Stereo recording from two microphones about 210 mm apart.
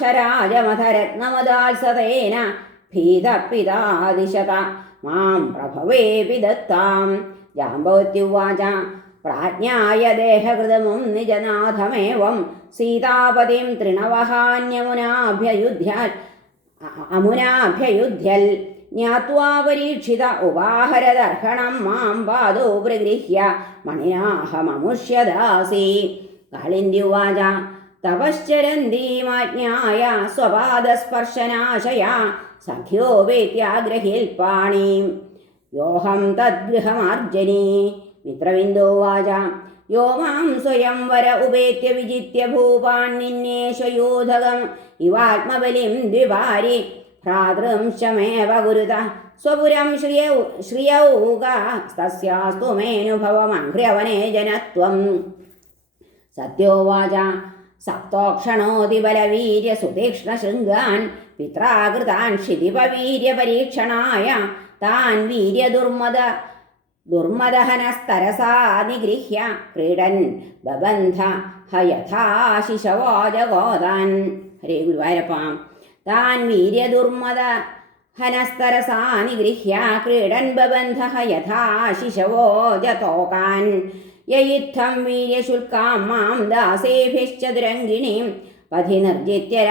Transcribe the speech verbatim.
രാജമധരത്നമദാത്സതേന ഭീതപിതാദിശത മാം പ്രഭവേപി ദത്താം. ജാമ്പവത്യുവാച പ്രാജ്ഞായ ദേഹകൃതമും നിജനാഥമേവം സീതാപതിം തൃണവഹാന്യമുനാഭ്യയുധ്യാൽ അമുനാഭ്യയുധ്യൽ ജ്ഞാത്വാ പരീക്ഷിത ഉപാഹരദർഹണം മാം പാദോ പ്രഗൃഹ്യ മണിനാഹമമുഷ്യദാസി. കാളിന്ത്യുവാച തപശ്ചരന്തീമാജ്ഞായ സ്വപാദസ്പർശനാശയ സഖ്യോ വേത്യാഗ്രഹിൽ പാണീം യോഹം തദ്ഗൃഹമാർജനീ. മിത്രവിന്ദോവാച യോ മാം സ്വയം വര ഉപേത്യ വിജിത്യ ഭൂപാൻ നിന്നേശയോധകം ഇവാത്മബലിം ദ്വിവാരി ഭ്രാതൃംശമേവ ഗുരുത സ്വപുരം ശ്രിയൗ ശ്രിയൗക തസ്യാസ്തു മേനുഭവമഘ്ര്യവനേ ജനത്വം. സത്യോവാച സപ്തോക്ഷണോതിബലവീര്യ സുതീക്ഷ്ണശൃംഗാൻ പിത്രാകൃതാൻ ക്ഷിതിപവീര്യപരീക്ഷണായ താൻ വീര്യദുർമദ ദുർമദഹനസ്തരസാ നിഗൃഹ്യ ക്രീഡൻ ബബന്ധ ഹയഥാശിശവോജഗോദാൻ. ഹരേ ഗുരുവായൂരപ്പ. താൻ വീര്യദുർമദ ഹനസ്തരസാ നിഗൃഹ്യ ക്രീഡൻ ബബന്ധ യഥാശിശവോജതോകാൻ. യയിത്തം വീര്യശുൽക്കാം മാം ദാസേഭിശ്ചതുരംഗിണീം പഥി നിർജിത്യ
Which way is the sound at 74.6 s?
35° right (ahead or behind).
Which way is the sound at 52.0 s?
35° right (ahead or behind).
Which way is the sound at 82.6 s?
30° right (ahead or behind).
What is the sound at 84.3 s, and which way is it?
A woman's voice, 35° right (ahead or behind).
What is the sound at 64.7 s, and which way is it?
A woman's voice, 35° right (ahead or behind).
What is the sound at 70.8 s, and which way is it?
A woman's voice, 35° right (ahead or behind).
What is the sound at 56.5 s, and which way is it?
A woman's voice, 35° right (ahead or behind).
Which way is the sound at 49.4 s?
30° right (ahead or behind).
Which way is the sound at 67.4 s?
35° right (ahead or behind).